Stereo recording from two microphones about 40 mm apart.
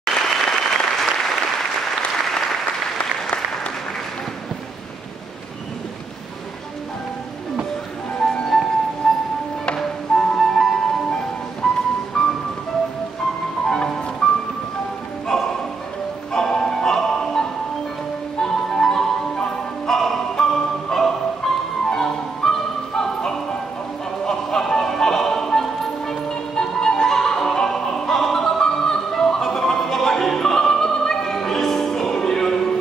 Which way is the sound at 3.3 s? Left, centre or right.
Left.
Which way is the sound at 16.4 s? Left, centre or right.
Centre.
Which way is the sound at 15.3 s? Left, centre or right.
Centre.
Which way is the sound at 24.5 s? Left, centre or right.
Centre.